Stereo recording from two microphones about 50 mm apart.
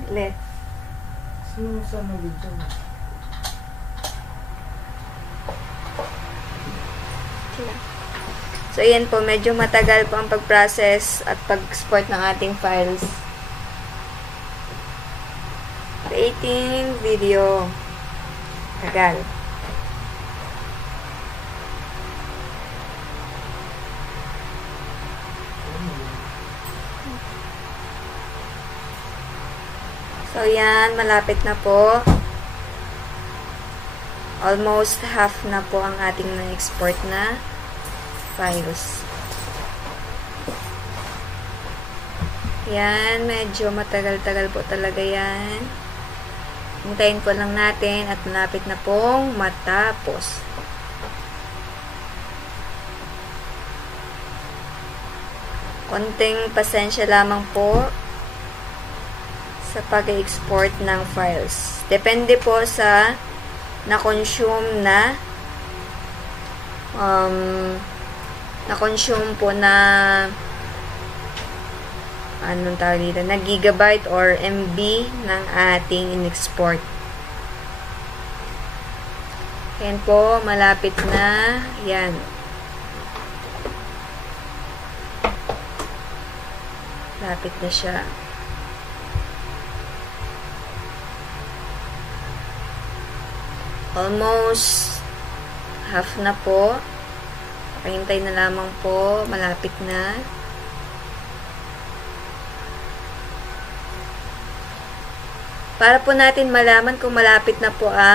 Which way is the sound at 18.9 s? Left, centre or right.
Right.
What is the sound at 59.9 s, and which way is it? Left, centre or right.
A woman's voice, right.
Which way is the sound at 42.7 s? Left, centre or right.
Centre.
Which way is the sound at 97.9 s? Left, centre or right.
Centre.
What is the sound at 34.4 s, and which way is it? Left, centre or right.
A woman's voice, centre.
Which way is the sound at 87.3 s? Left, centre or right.
Centre.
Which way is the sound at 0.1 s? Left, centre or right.
Right.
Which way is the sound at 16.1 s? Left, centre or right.
Centre.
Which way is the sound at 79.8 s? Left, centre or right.
Centre.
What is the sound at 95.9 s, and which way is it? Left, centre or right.
Speech, right.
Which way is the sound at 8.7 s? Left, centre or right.
Centre.